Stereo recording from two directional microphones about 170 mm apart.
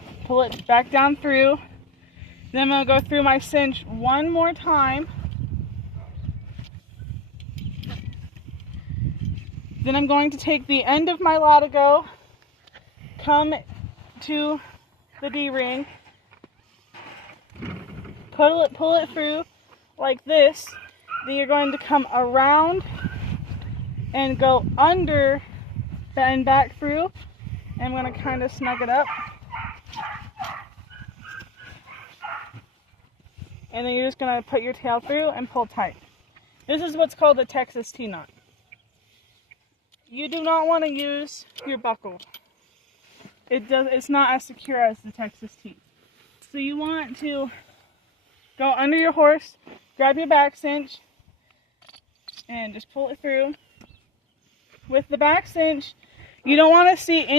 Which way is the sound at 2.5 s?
40° left (ahead or behind).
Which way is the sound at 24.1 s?
25° left (ahead or behind).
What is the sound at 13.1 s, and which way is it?
Speech, 30° left (ahead or behind).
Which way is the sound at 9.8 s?
35° left (ahead or behind).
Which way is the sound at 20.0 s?
15° left (ahead or behind).